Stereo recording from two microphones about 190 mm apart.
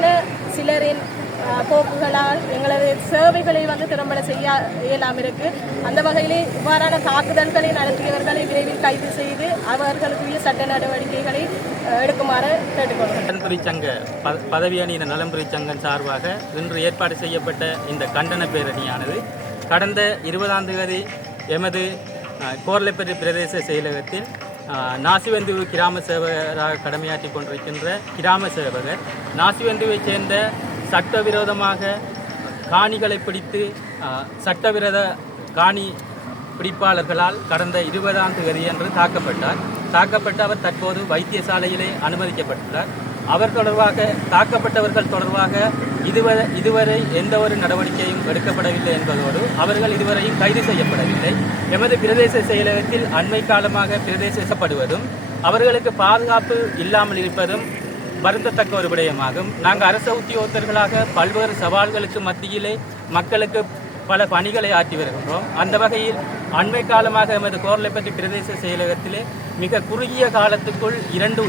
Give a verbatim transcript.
சிலரின் போக்குகளால் எங்களது சேவைகளை வந்து திறம்பட செய்ய இயலாம இருக்கு. அந்த வகையிலே இவ்வாறான தாக்குதல்களை நடத்தியவர்களை விரைவில் கைது செய்து அவர்களுக்குரிய சட்ட நடவடிக்கைகளை எடுக்குமாறு கேட்டுக்கொள்கிறேன். நலன்புரி சங்க பதவி அணியின நலன்புரி சங்கம் சார்பாக இன்று ஏற்பாடு செய்யப்பட்ட இந்த கண்டன பேரணியானது கடந்த இருபதாம் தேதி எமது கோர்லப்பேட்டை பிரதேச செயலகத்தில் நாசிவந்துவு கிராம சேவகராக கடமையாற்றி கொண்டிருக்கின்ற கிராம சேவகர் நாசிவந்துவைச் சேர்ந்த சட்டவிரோதமாக காணிகளை பிடித்து சட்டவிரோத காணி பிடிப்பாளர்களால் கடந்த இருபதாம் தேதி அன்று தாக்கப்பட்டார். தாக்கப்பட்ட அவர் தற்போது வைத்தியசாலையிலே அனுமதிக்கப்பட்டுள்ளார். அவர் தொடர்பாக தாக்கப்பட்டவர்கள் தொடர்பாக இதுவரை இதுவரை எந்த ஒரு நடவடிக்கையும் எடுக்கப்படவில்லை என்பதோடு அவர்கள் இதுவரையும் கைது செய்யப்படவில்லை. எமது பிரதேச செயலகத்தில் அண்மை காலமாக பிரதேசப்படுவதும் அவர்களுக்கு பாதுகாப்பு இல்லாமல் இருப்பதும் வருந்தத்தக்க ஒரு விடயமாகும். நாங்கள் அரசு உத்தியோகத்தர்களாக பல்வேறு சவால்களுக்கு மத்தியிலே மக்களுக்கு பல பணிகளை ஆற்றி வருகின்றோம். அந்த வகையில் அண்மை காலமாக எமது கோர்லப்பேட்டை பிரதேச செயலகத்திலே மிக குறுகிய காலத்துக்குள் இரண்டு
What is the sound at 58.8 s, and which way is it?
A man's voice, 10° left (ahead or behind).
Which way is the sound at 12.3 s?
10° left (ahead or behind).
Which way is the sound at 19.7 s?
10° left (ahead or behind).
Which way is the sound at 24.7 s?
10° left (ahead or behind).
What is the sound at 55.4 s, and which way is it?
A man's voice, 15° left (ahead or behind).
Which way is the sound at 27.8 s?
10° left (ahead or behind).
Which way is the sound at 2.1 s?
10° left (ahead or behind).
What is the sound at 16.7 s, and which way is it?
A man's voice, 10° left (ahead or behind).